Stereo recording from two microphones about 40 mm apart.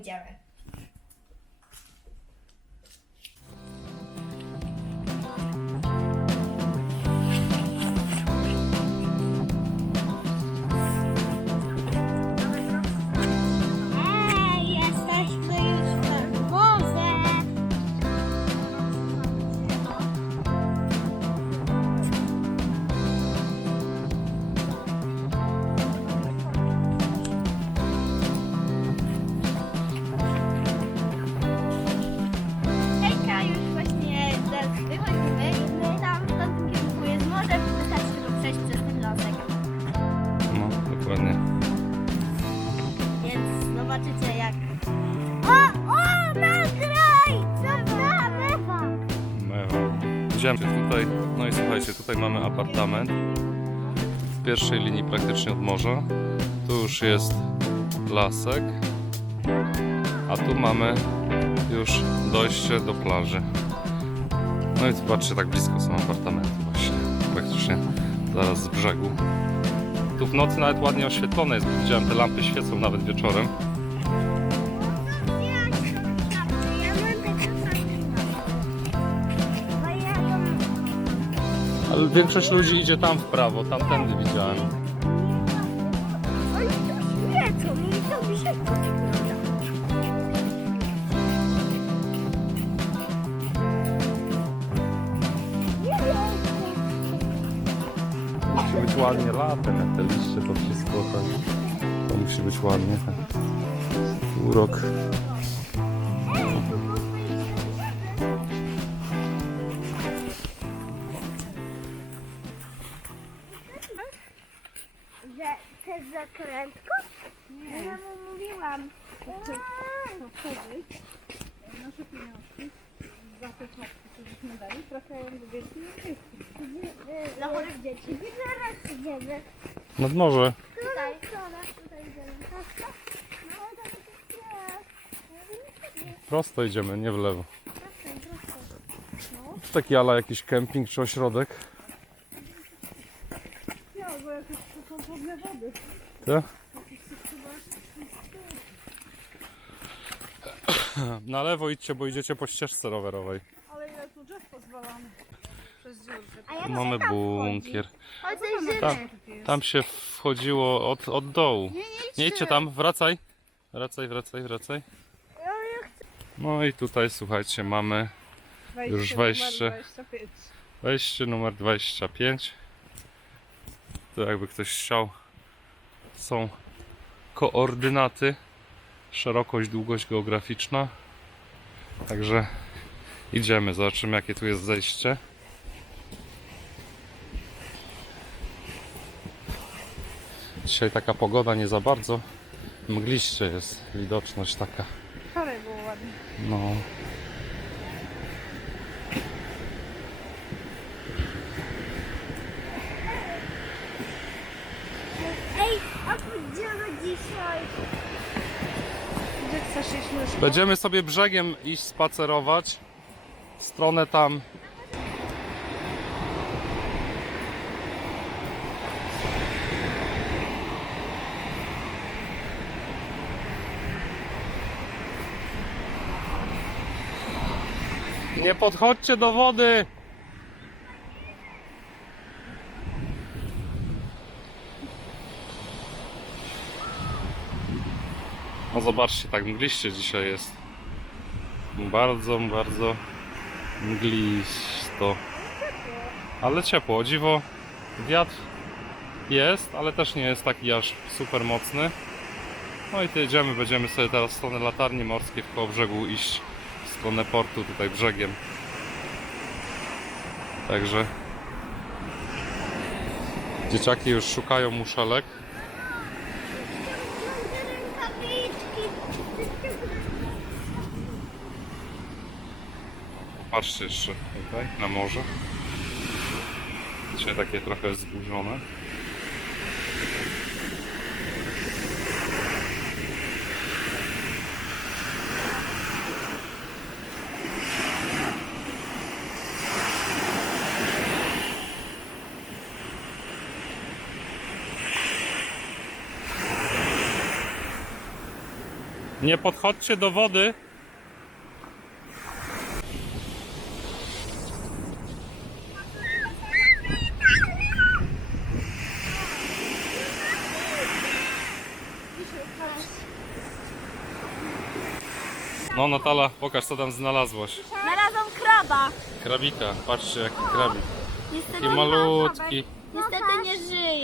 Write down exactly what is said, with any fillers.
Idziemy. Zobaczycie jak... O! O! Nagraj! Co ta mewa? Mewa. Idziemy tutaj, no i słuchajcie, tutaj mamy apartament w pierwszej linii praktycznie od morza. Tu już jest lasek, a tu mamy już dojście do plaży. No i zobaczcie, tak blisko są apartamenty właśnie, praktycznie zaraz z brzegu. Tu w nocy nawet ładnie oświetlone jest, bo widziałem, te lampy świecą nawet wieczorem. Ale większość ludzi idzie tam w prawo, tamtędy widziałem. Oni tu świecą, mi to brzydko wygląda. Musi być ładnie latem, jak te liście, to wszystko tak. To musi być ładnie. Urok. Że też zakrętko? Nie. Ja mu mówiłam. Co być? Nasze pieniążki za te czapki, któreśmy dali, trafiają do dzieci i dzieci. Dla chorych dzieci. Zaraz idziemy. Nad morze. Tutaj. Tutaj idziemy. No, to nie. Prosto idziemy, nie w lewo. Prosto, prosto. No. To taki ala jakiś kemping czy ośrodek. Nie, bo jakieś to są wodne wody. Tak? Na lewo idźcie, bo idziecie po ścieżce rowerowej. Ale ile tu drzew pozwalamy przez dziurkę. Mamy bunkier. Tam, tam się wchodziło od, od dołu. Nie, nie, nie idźcie tam, wracaj. Wracaj, wracaj, wracaj. No i tutaj słuchajcie, mamy wejście już wejście. Wejście numer dwadzieścia pięć. To jakby ktoś chciał są koordynaty, szerokość, długość geograficzna. Także idziemy, zobaczymy jakie tu jest zejście. Dzisiaj taka pogoda nie za bardzo, mgliście jest, widoczność taka. Wczoraj było ładnie. No. Ej, a będziemy dzisiaj? Gdzie chcesz iść myszką? Będziemy sobie brzegiem iść spacerować. W stronę tam. Nie podchodźcie do wody! No zobaczcie, tak mgliście dzisiaj jest. Bardzo, bardzo mglisto. Ale ciepło, o dziwo. Wiatr jest, ale też nie jest taki aż super mocny. No i tu jedziemy, będziemy sobie teraz w stronę Latarni Morskiej w Kołobrzegu iść. W stronę portu, tutaj brzegiem. Także dzieciaki już szukają muszelek. Patrzcie jeszcze tutaj na morze. Dzisiaj takie trochę zburzone. Nie podchodźcie do wody. No Natala, pokaż co tam znalazłaś. Znalazłam kraba. Krabika, patrzcie jaki krabik. Taki malutki. Niestety nie żyje.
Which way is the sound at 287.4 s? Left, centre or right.
Centre.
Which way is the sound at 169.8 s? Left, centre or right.
Right.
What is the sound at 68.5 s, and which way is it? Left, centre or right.
Speech, centre.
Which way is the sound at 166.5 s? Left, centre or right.
Left.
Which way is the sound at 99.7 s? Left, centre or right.
Centre.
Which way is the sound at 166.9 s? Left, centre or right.
Centre.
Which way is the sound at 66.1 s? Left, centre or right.
Centre.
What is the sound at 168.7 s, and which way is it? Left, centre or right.
Speech, centre.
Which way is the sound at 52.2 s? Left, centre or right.
Left.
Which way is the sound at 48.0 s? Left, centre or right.
Right.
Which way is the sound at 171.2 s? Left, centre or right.
Left.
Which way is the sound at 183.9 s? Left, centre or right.
Centre.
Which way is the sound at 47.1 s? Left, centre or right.
Right.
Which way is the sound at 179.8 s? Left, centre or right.
Centre.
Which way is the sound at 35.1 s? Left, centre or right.
Centre.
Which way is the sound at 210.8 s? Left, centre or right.
Left.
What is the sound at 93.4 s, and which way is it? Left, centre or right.
Music, centre.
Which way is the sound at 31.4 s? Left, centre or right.
Centre.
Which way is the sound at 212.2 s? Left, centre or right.
Left.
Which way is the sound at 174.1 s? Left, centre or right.
Centre.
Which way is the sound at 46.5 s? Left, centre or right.
Right.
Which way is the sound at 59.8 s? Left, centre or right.
Centre.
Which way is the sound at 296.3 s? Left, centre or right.
Centre.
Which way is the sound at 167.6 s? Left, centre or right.
Centre.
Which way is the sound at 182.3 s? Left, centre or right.
Centre.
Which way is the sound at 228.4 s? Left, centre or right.
Left.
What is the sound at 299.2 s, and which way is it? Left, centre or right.
Speech, left.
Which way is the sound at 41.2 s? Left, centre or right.
Centre.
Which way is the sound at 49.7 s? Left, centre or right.
Centre.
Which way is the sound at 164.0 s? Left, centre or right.
Left.